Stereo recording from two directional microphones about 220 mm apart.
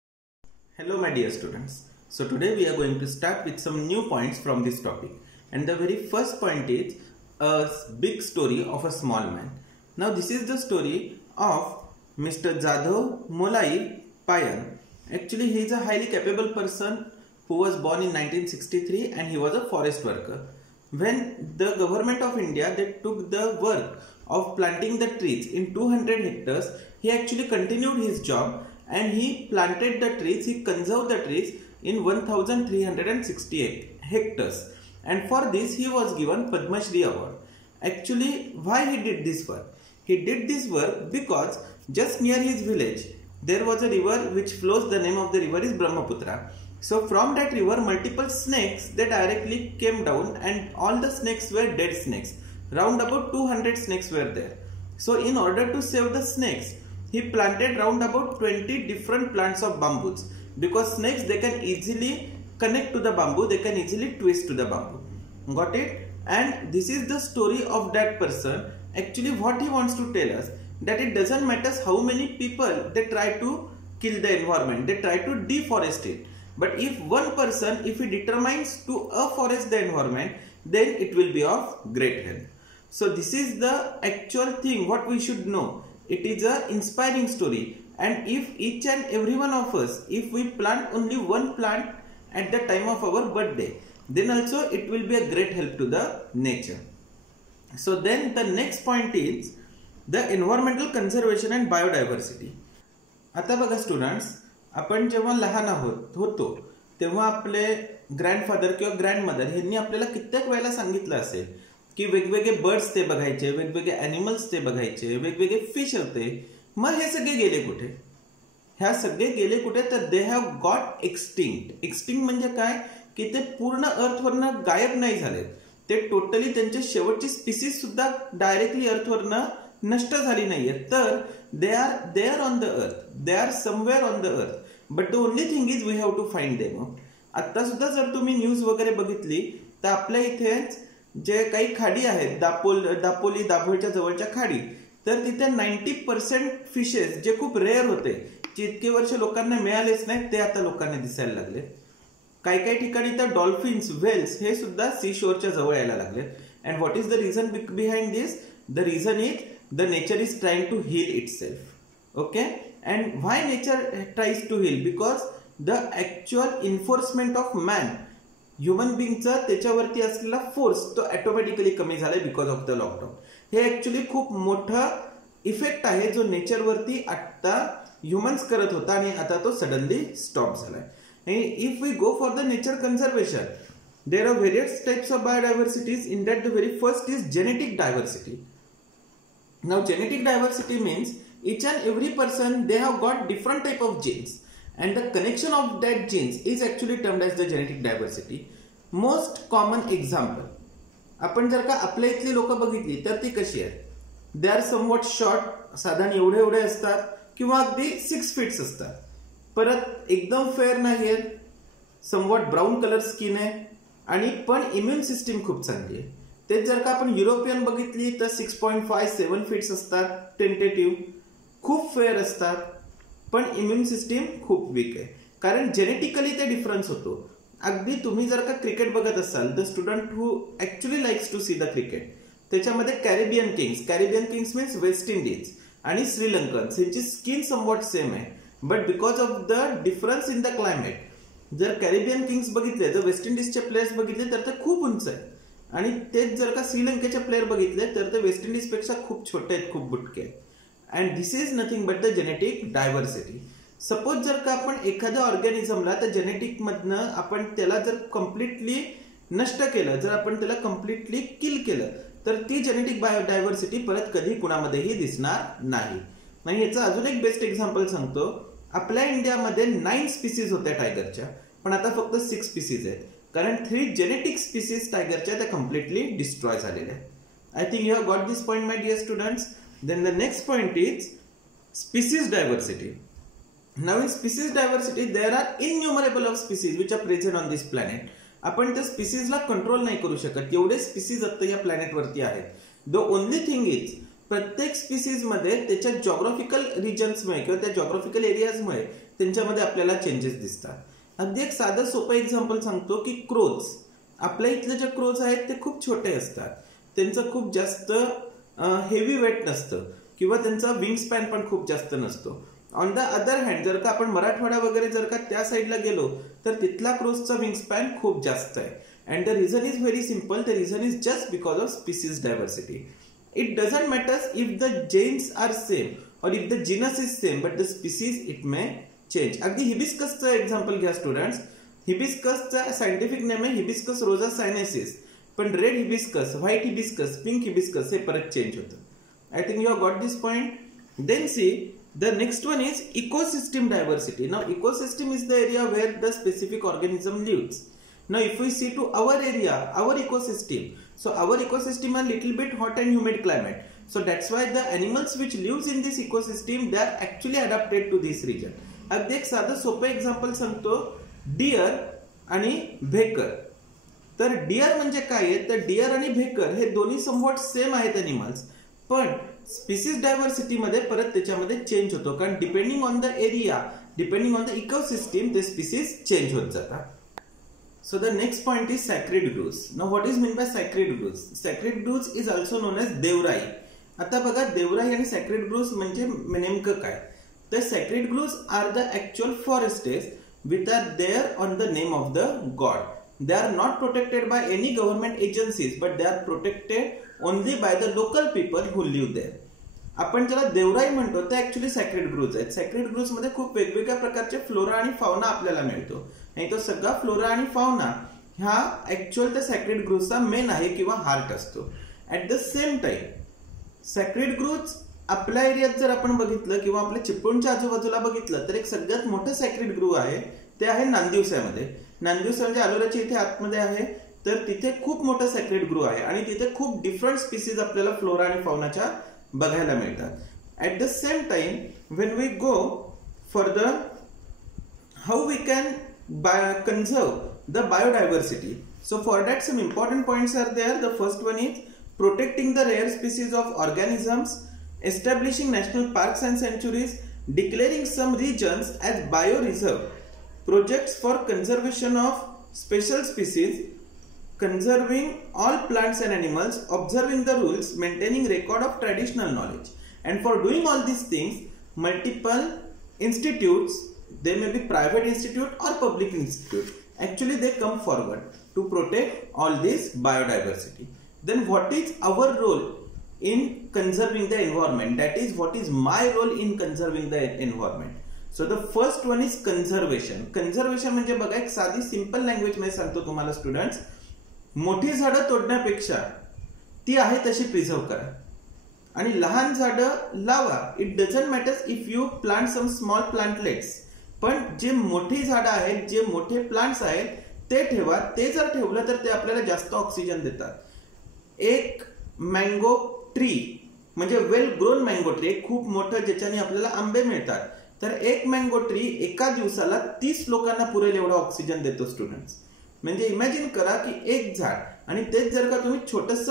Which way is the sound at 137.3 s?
20° left (ahead or behind).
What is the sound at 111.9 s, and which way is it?
Speech, 20° left (ahead or behind).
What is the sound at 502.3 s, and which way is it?
A man's voice, 15° left (ahead or behind).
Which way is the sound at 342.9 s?
15° left (ahead or behind).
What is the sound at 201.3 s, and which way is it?
Speech, 15° left (ahead or behind).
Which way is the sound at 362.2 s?
15° left (ahead or behind).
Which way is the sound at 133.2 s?
15° left (ahead or behind).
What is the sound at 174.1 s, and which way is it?
A man's voice, 15° left (ahead or behind).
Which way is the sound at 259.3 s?
15° left (ahead or behind).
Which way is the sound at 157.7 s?
15° left (ahead or behind).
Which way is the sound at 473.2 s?
20° left (ahead or behind).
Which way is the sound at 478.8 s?
15° left (ahead or behind).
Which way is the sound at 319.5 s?
20° left (ahead or behind).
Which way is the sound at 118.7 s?
15° left (ahead or behind).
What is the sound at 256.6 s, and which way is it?
Speech, 15° left (ahead or behind).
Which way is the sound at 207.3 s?
15° left (ahead or behind).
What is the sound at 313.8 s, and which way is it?
Speech, 20° left (ahead or behind).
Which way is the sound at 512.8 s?
20° left (ahead or behind).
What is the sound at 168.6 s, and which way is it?
A man's voice, 15° left (ahead or behind).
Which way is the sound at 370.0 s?
20° left (ahead or behind).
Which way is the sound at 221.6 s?
15° left (ahead or behind).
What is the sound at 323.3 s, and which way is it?
Speech, 15° left (ahead or behind).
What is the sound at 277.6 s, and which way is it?
A man's voice, 20° left (ahead or behind).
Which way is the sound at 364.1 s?
20° left (ahead or behind).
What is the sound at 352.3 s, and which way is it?
Speech, 20° left (ahead or behind).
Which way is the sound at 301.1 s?
20° left (ahead or behind).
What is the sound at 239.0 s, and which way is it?
Speech, 15° left (ahead or behind).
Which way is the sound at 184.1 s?
15° left (ahead or behind).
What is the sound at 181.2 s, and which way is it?
Speech, 15° left (ahead or behind).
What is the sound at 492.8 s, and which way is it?
A man's voice, 15° left (ahead or behind).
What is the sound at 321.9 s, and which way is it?
Speech, 20° left (ahead or behind).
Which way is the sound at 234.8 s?
15° left (ahead or behind).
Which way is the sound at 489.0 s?
15° left (ahead or behind).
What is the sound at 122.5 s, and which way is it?
Speech, 15° left (ahead or behind).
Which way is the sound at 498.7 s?
20° left (ahead or behind).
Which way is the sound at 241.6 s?
15° left (ahead or behind).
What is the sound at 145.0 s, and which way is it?
Speech, 15° left (ahead or behind).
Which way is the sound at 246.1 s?
20° left (ahead or behind).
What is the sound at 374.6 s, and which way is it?
Speech, 20° left (ahead or behind).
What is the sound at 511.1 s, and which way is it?
A man's voice, 15° left (ahead or behind).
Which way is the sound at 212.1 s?
15° left (ahead or behind).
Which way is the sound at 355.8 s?
15° left (ahead or behind).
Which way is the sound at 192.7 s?
20° left (ahead or behind).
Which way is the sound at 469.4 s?
15° left (ahead or behind).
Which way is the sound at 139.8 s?
15° left (ahead or behind).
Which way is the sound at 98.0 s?
15° left (ahead or behind).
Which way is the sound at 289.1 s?
20° left (ahead or behind).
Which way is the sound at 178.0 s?
15° left (ahead or behind).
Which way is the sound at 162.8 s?
15° left (ahead or behind).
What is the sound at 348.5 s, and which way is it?
Speech, 20° left (ahead or behind).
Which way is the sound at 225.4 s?
15° left (ahead or behind).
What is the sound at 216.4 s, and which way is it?
A man's voice, 20° left (ahead or behind).